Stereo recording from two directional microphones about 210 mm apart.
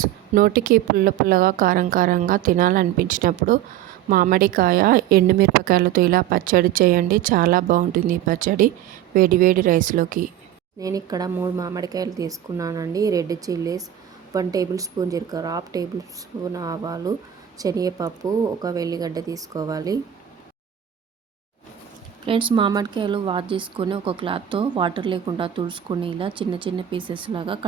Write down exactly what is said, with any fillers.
నోటికి పుల్ల పుల్లగా కారం కారంగా తినాలనిపించినప్పుడు మామిడికాయ ఎండుమిరపకాయలతో ఇలా పచ్చడి చేయండి. చాలా బాగుంటుంది ఈ పచ్చడి వేడి వేడి రైస్లోకి. నేను ఇక్కడ మూడు మామిడికాయలు తీసుకున్నానండి. Red chillies, one table spoon జీలకర్ర, హాఫ్ టేబుల్ స్పూన్ ఆవాలు, శనగపప్పు, ఒక వెల్లిగడ్డ తీసుకోవాలి. ఫ్రెండ్స్, మామిడికాయలు వాష్ చేసుకొని ఒక క్లాత్తో వాటర్ లేకుండా తుడుచుకొని ఇలా చిన్న చిన్న పీసెస్ లాగా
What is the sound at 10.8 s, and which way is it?
Speech, 15° right (ahead or behind).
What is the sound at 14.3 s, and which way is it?
Speech, 15° right (ahead or behind).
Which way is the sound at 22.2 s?
25° right (ahead or behind).